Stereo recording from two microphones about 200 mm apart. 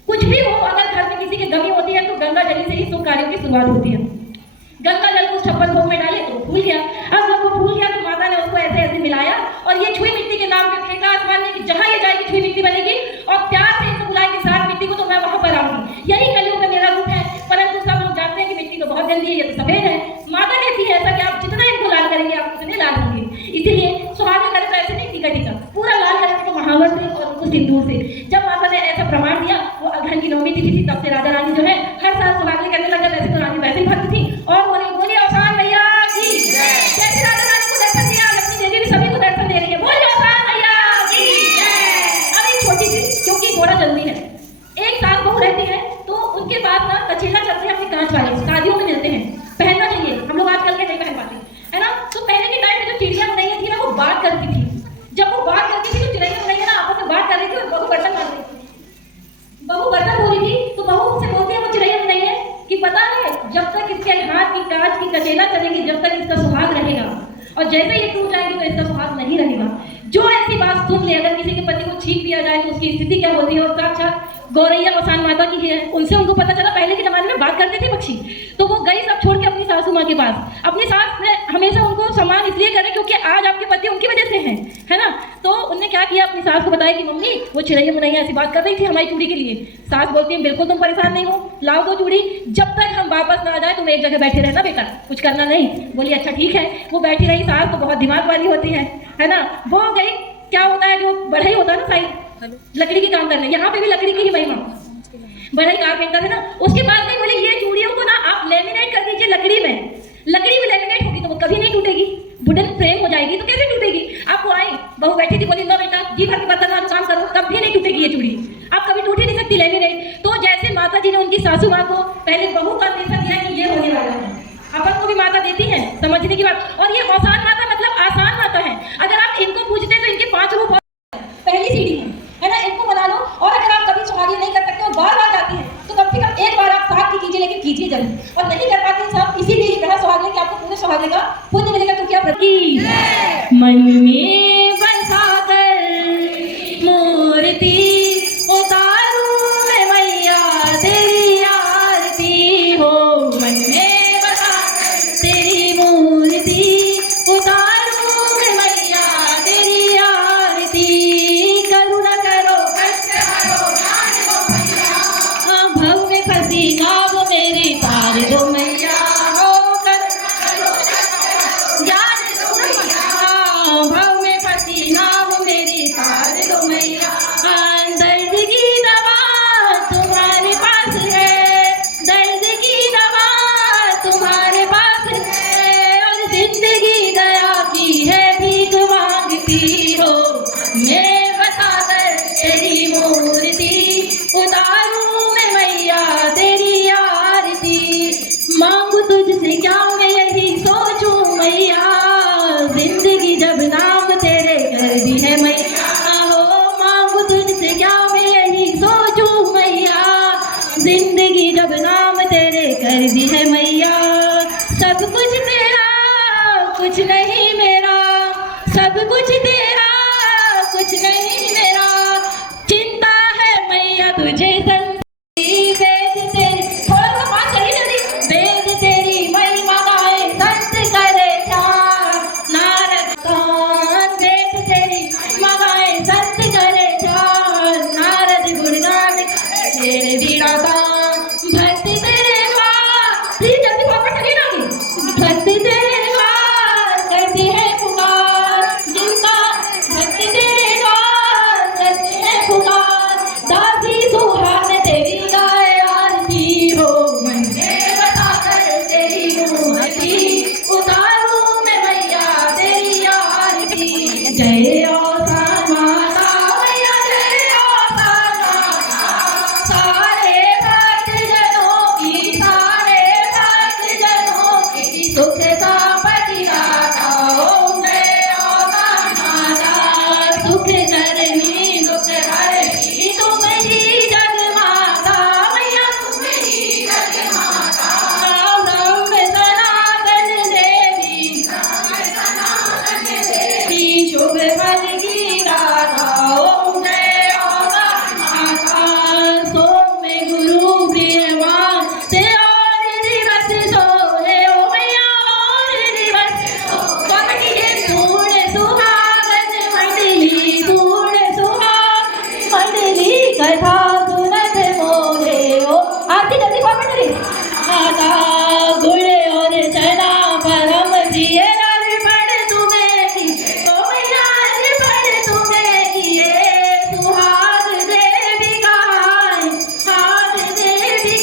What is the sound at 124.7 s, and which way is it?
A woman's voice, 55° left (ahead or behind).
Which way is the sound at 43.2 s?
55° left (ahead or behind).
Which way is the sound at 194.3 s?
55° left (ahead or behind).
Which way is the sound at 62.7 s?
50° left (ahead or behind).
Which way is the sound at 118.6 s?
55° left (ahead or behind).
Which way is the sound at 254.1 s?
35° left (ahead or behind).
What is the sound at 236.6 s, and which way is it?
Music, 60° left (ahead or behind).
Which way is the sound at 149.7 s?
55° left (ahead or behind).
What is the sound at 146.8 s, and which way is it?
Music, 55° left (ahead or behind).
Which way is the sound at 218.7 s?
50° left (ahead or behind).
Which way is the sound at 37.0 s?
55° left (ahead or behind).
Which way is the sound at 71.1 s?
55° left (ahead or behind).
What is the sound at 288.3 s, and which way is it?
Music, 60° left (ahead or behind).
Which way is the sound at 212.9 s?
60° left (ahead or behind).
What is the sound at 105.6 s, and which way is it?
A woman's voice, 55° left (ahead or behind).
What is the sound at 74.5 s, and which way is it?
A woman's voice, 55° left (ahead or behind).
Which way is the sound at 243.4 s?
55° left (ahead or behind).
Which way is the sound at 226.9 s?
20° left (ahead or behind).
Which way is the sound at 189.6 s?
55° left (ahead or behind).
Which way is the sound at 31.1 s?
55° left (ahead or behind).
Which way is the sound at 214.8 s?
60° left (ahead or behind).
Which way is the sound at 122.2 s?
55° left (ahead or behind).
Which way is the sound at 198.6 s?
55° left (ahead or behind).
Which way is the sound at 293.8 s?
50° left (ahead or behind).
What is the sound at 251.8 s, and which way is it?
Music, 30° left (ahead or behind).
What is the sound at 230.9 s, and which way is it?
Music, centre (ahead or behind).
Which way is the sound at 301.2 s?
60° left (ahead or behind).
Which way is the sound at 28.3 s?
55° left (ahead or behind).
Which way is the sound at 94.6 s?
55° left (ahead or behind).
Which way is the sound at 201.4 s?
55° left (ahead or behind).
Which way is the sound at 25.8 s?
60° left (ahead or behind).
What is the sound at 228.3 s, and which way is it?
Music, 60° left (ahead or behind).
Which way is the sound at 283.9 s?
60° left (ahead or behind).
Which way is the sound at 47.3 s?
55° left (ahead or behind).